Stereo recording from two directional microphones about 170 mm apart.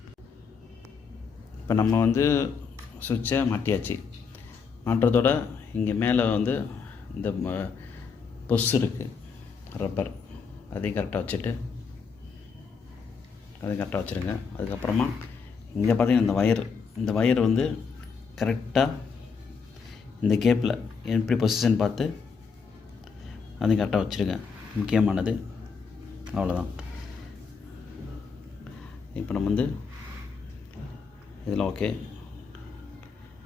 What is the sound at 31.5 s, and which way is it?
Speech, 5° left (ahead or behind).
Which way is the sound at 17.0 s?
5° left (ahead or behind).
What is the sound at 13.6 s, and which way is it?
A man's voice, 15° left (ahead or behind).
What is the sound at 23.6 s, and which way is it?
Speech, centre (ahead or behind).